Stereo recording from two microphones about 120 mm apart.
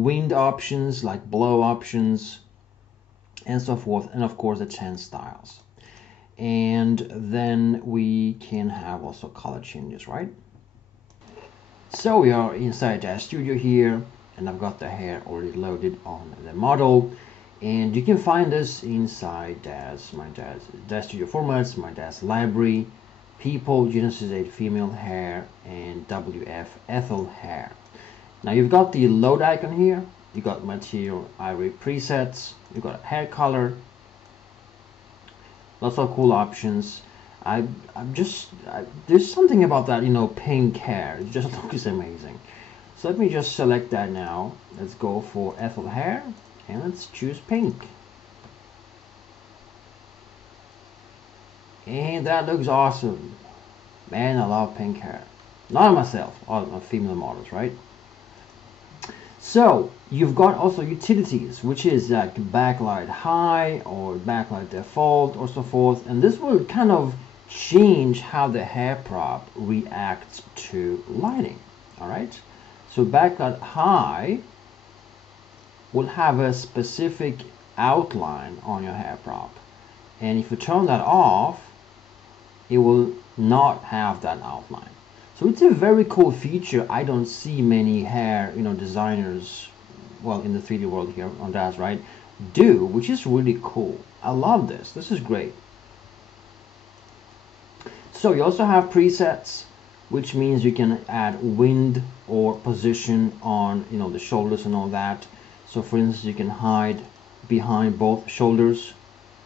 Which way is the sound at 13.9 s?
Centre (ahead or behind).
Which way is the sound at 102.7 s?
15° left (ahead or behind).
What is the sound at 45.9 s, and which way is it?
Speech, 10° left (ahead or behind).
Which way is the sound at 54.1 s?
10° left (ahead or behind).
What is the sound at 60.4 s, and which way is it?
Speech, centre (ahead or behind).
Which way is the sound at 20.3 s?
10° left (ahead or behind).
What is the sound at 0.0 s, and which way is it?
Speech, 5° left (ahead or behind).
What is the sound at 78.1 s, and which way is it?
Speech, centre (ahead or behind).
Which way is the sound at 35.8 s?
10° left (ahead or behind).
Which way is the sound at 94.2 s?
5° left (ahead or behind).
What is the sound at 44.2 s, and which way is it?
Speech, 5° right (ahead or behind).